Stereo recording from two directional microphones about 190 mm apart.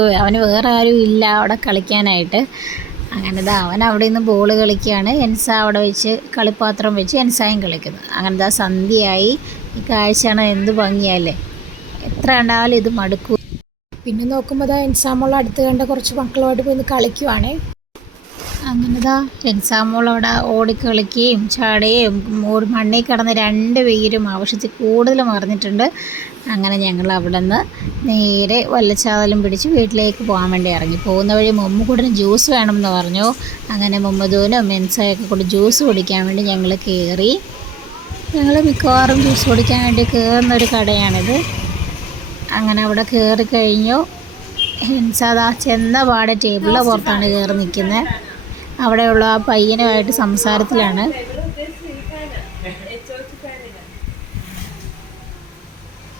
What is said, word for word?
അവന് വേറെ ആരും ഇല്ല അവിടെ കളിക്കാനായിട്ട്. അങ്ങനെ ദാ അവൻ അവിടെ നിന്ന് ബോൾ കളിക്കുകയാണ്. എൻസ അവിടെ വെച്ച് കളിപ്പാത്രം വെച്ച് എൻസായും കളിക്കുന്നു. അങ്ങനെ ദാ സന്ധ്യയായി. ഈ കാഴ്ചയാണ് എന്ത് ഭംഗിയല്ലേ, എത്ര കണ്ടാലും ഇത് മടുക്കും. പിന്നെ നോക്കുമ്പോൾ ദാ എൻസാമോൾ അടുത്ത് കണ്ട കുറച്ച് മക്കളുമായിട്ട് പോയി കളിക്കുവാണ്. അങ്ങനെ ദാ എൻസാമോൾ അവിടെ ഓടിക്കളിക്കുകയും ചാടുകയും ഒരു മണ്ണിൽ കിടന്ന് രണ്ട് പേരും ആവശ്യത്തിൽ കൂടുതൽ മറിഞ്ഞിട്ടുണ്ട്. അങ്ങനെ ഞങ്ങൾ അവിടെ നിന്ന് നേരെ വല്ലച്ചാതലും പിടിച്ച് വീട്ടിലേക്ക് പോകാൻ വേണ്ടി ഇറങ്ങി. പോകുന്ന വഴി മൊമ്മക്കൂടിന് ജ്യൂസ് വേണമെന്ന് പറഞ്ഞു. അങ്ങനെ മൊമ്മദൂനും മെൻസായൊക്കെ കൂടി ജ്യൂസ് കുടിക്കാൻ വേണ്ടി ഞങ്ങൾ കയറി. ഞങ്ങൾ മിക്കവാറും ജ്യൂസ് കുടിക്കാൻ വേണ്ടി കയറുന്നൊരു കടയാണിത്. അങ്ങനെ അവിടെ കയറി കഴിഞ്ഞു. ഹെൻസാദാ ചെന്ന പാടെ ടേബിളിലെ പുറത്താണ് കയറി നിൽക്കുന്നത്. അവിടെയുള്ള ആ പയ്യനുമായിട്ട് സംസാരത്തിലാണ്.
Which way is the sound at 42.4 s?
15° right (ahead or behind).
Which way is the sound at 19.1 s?
20° right (ahead or behind).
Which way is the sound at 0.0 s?
30° right (ahead or behind).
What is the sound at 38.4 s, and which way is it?
Speech, 20° right (ahead or behind).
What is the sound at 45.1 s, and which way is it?
Speech, 15° right (ahead or behind).